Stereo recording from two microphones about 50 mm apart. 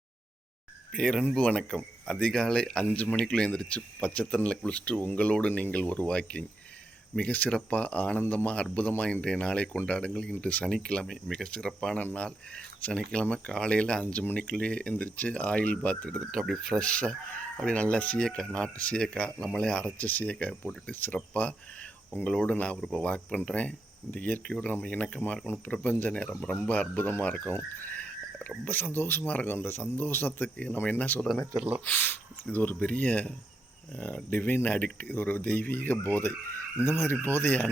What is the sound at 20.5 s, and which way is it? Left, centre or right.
Speech, centre.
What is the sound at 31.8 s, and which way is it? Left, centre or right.
Speech, left.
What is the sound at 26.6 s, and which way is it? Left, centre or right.
Speech, left.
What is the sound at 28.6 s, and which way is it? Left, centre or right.
Speech, left.